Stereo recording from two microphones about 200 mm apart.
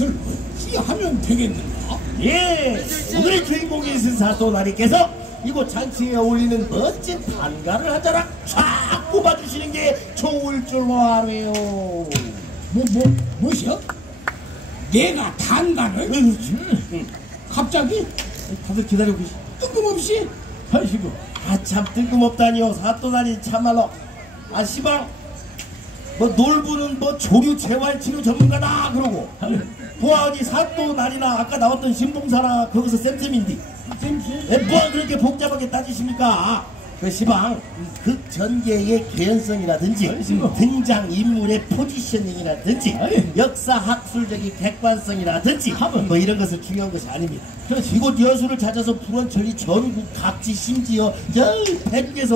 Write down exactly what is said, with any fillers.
하면 되겠는가? 예! 오늘의 주인공이 있은 사또나리께서 이곳 잔치에 어울리는 멋진 단가를 하자라 쫙 뽑아주시는 게 좋을 줄 알아요. 뭐, 뭐, 뭐시여? 내가 단가를? 그렇지. 응. 갑자기? 다들 기다리고 계시. 뜬금없이? 하시고. 아, 참 뜬금없다니요. 사또나리 참말로. 아, 시방. 뭐 놀부는 뭐 조류 재활치료 전문가다 그러고 보아하니 사또나리나 아까 나왔던 신봉사나 거기서 쌤쌤인데 뭐 그렇게 복잡하게 따지십니까? 그 시방 극 전개의 개연성이라든지 등장인물의 포지셔닝이라든지 역사학술적인 객관성이라든지 뭐 이런 것은 중요한 것이 아닙니다. 이곳 여수를 찾아서 불원천리 전국 각지 심지어 저 백에서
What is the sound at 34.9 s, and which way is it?
Speech, 35° left (ahead or behind).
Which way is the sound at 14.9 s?
35° left (ahead or behind).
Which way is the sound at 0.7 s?
35° left (ahead or behind).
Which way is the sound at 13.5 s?
35° left (ahead or behind).